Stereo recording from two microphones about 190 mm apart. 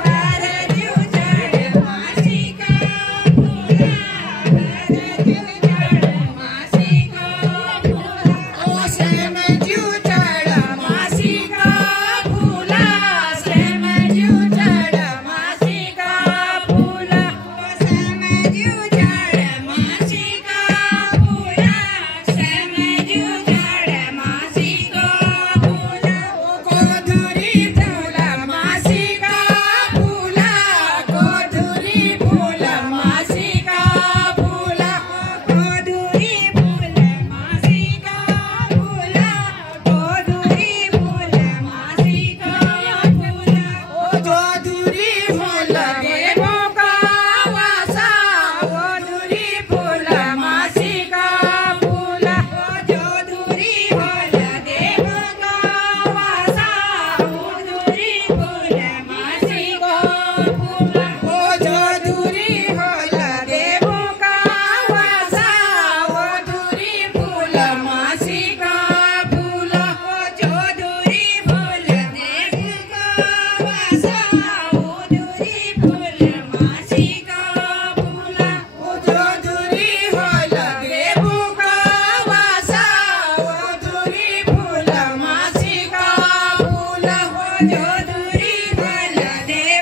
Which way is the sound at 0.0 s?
55° right (ahead or behind).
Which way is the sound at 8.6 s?
50° right (ahead or behind).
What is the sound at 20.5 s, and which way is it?
Music, centre (ahead or behind).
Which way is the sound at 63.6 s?
10° right (ahead or behind).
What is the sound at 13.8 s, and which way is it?
Music, 45° right (ahead or behind).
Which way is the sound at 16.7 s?
35° left (ahead or behind).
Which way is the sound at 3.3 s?
40° right (ahead or behind).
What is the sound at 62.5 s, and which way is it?
Music, 10° right (ahead or behind).